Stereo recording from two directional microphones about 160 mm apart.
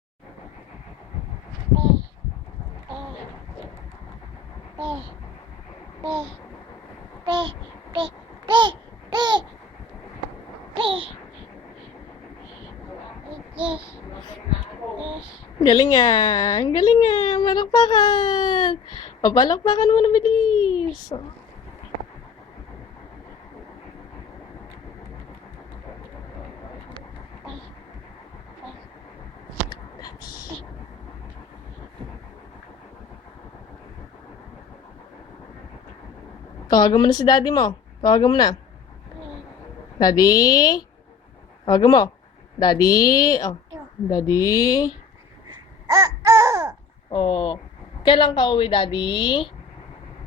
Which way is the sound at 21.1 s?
35° left (ahead or behind).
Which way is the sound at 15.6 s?
30° left (ahead or behind).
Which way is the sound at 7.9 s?
30° right (ahead or behind).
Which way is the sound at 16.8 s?
30° left (ahead or behind).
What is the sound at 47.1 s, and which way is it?
A woman's voice, 35° left (ahead or behind).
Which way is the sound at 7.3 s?
30° right (ahead or behind).